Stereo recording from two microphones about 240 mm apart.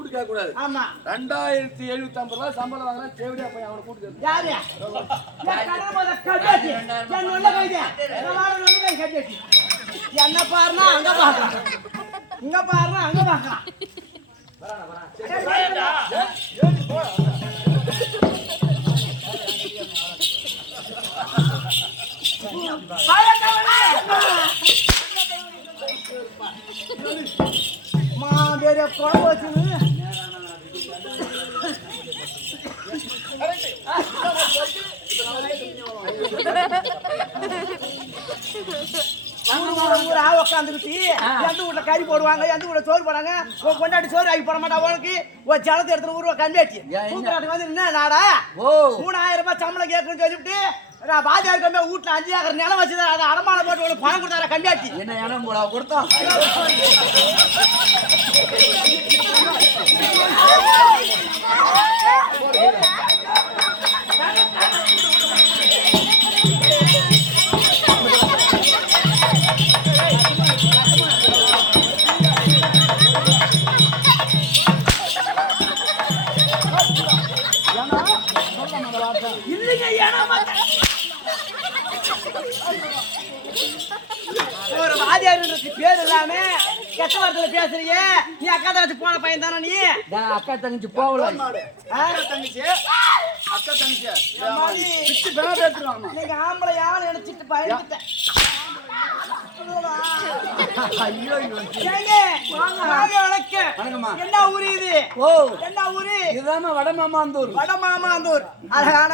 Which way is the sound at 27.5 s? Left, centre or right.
Centre.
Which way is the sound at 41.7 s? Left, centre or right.
Centre.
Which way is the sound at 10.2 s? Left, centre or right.
Centre.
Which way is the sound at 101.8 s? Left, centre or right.
Centre.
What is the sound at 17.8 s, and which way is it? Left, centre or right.
Music, centre.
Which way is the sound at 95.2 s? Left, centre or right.
Centre.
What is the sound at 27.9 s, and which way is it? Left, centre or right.
Music, centre.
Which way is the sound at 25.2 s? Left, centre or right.
Centre.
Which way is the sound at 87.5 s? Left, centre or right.
Centre.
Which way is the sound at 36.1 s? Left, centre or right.
Centre.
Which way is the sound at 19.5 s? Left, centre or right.
Right.